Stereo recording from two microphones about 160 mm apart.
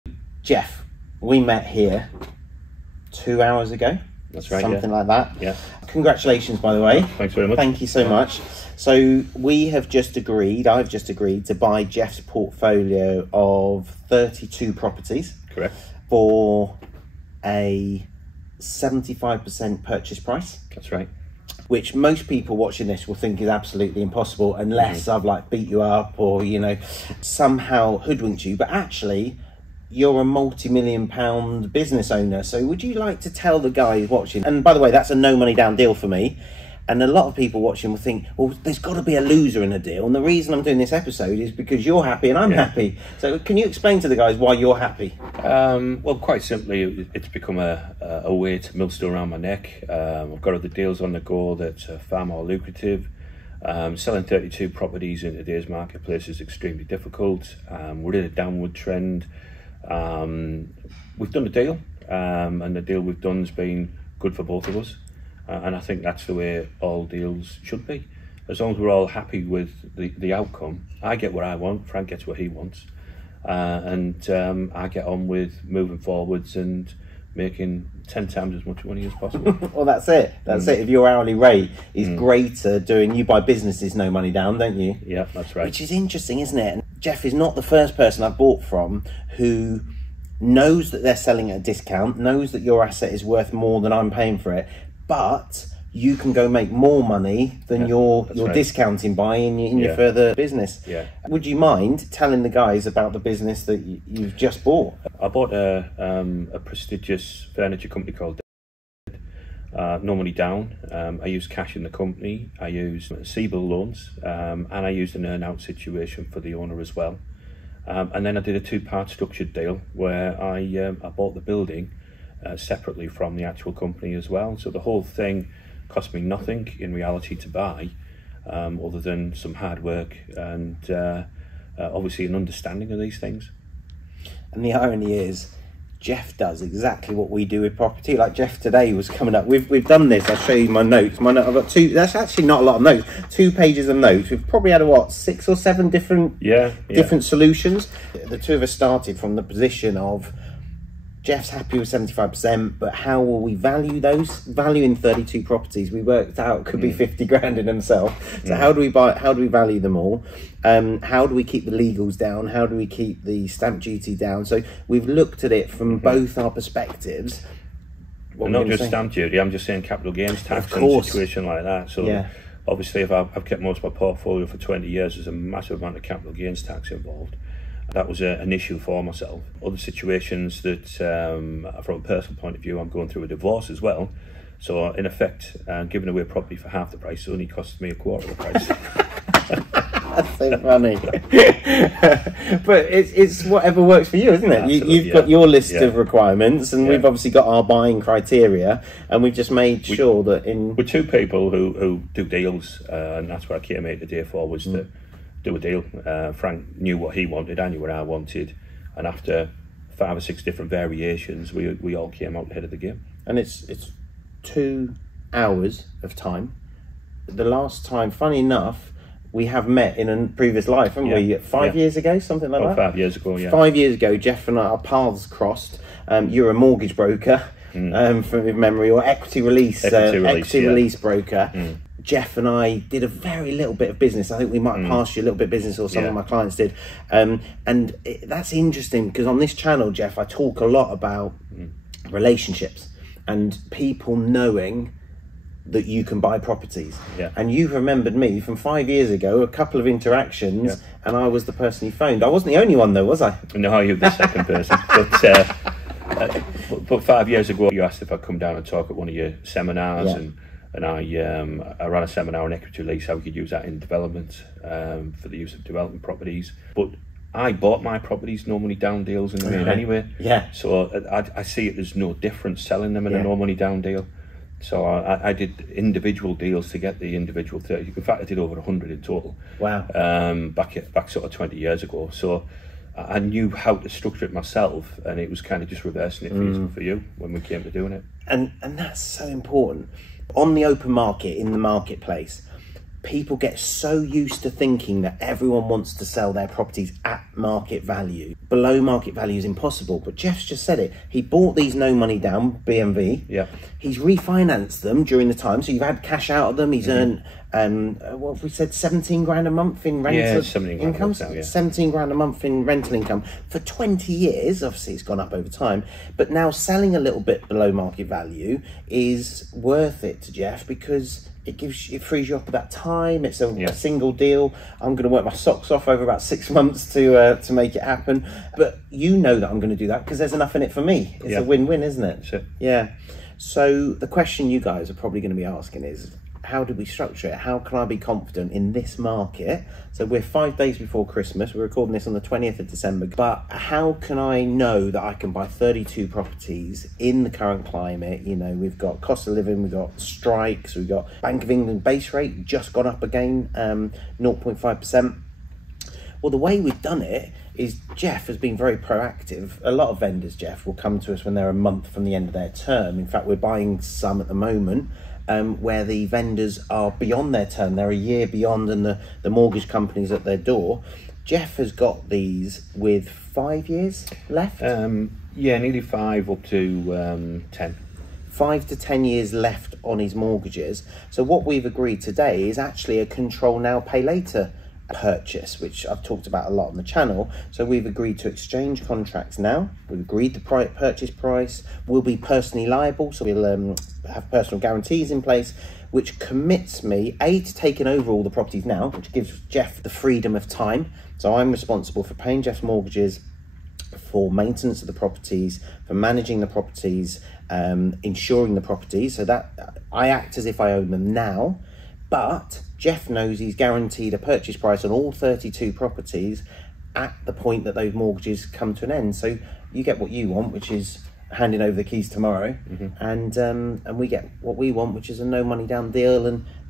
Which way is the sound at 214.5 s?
15° right (ahead or behind).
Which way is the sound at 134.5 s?
15° right (ahead or behind).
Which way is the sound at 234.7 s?
Centre (ahead or behind).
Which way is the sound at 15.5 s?
Centre (ahead or behind).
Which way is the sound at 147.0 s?
15° right (ahead or behind).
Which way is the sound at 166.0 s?
15° right (ahead or behind).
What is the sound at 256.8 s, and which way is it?
Speech, centre (ahead or behind).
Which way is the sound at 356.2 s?
15° right (ahead or behind).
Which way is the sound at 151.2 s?
15° right (ahead or behind).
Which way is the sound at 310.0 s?
Centre (ahead or behind).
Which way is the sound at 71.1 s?
Centre (ahead or behind).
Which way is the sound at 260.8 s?
Centre (ahead or behind).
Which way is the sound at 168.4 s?
Centre (ahead or behind).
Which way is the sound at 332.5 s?
15° right (ahead or behind).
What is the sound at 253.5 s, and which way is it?
Speech, 5° left (ahead or behind).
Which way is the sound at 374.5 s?
5° left (ahead or behind).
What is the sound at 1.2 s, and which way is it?
Speech, 15° right (ahead or behind).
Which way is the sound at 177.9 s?
Centre (ahead or behind).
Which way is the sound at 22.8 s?
5° right (ahead or behind).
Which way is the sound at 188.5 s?
10° right (ahead or behind).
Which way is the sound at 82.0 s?
Centre (ahead or behind).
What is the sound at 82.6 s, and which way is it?
Speech, 15° right (ahead or behind).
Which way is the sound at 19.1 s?
10° right (ahead or behind).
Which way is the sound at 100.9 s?
Centre (ahead or behind).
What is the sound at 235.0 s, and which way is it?
Speech, 15° right (ahead or behind).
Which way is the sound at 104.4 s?
5° right (ahead or behind).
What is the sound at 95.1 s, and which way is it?
Speech, 15° right (ahead or behind).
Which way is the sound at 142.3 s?
15° right (ahead or behind).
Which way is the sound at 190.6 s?
20° right (ahead or behind).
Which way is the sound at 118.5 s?
Centre (ahead or behind).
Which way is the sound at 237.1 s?
15° right (ahead or behind).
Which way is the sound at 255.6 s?
20° right (ahead or behind).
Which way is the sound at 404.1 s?
15° right (ahead or behind).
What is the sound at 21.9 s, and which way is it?
Speech, 15° right (ahead or behind).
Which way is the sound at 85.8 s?
20° right (ahead or behind).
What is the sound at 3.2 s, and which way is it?
Speech, 15° right (ahead or behind).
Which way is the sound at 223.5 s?
15° right (ahead or behind).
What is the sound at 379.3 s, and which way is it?
Speech, 15° right (ahead or behind).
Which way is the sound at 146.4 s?
5° left (ahead or behind).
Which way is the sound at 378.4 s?
15° right (ahead or behind).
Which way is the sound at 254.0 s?
10° right (ahead or behind).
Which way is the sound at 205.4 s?
5° left (ahead or behind).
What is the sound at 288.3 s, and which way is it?
Speech, 15° right (ahead or behind).